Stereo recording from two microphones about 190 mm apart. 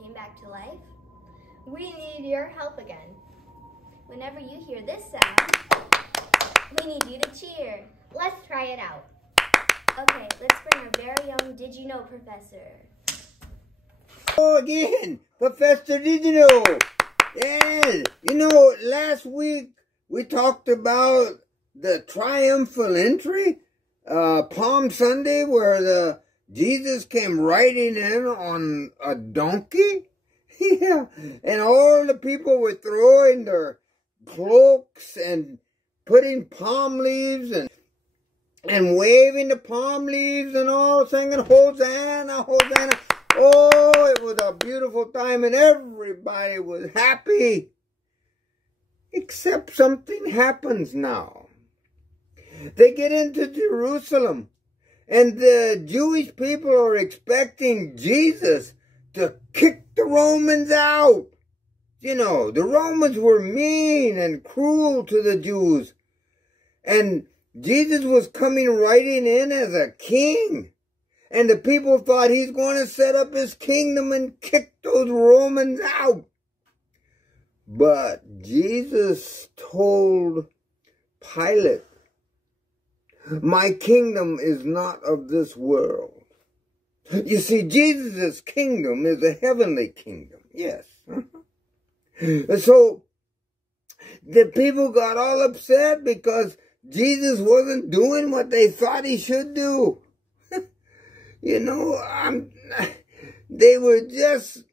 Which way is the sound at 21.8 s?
15° right (ahead or behind).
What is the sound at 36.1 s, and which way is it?
Speech, 15° right (ahead or behind).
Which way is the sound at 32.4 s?
20° right (ahead or behind).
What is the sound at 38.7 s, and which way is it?
Speech, 15° right (ahead or behind).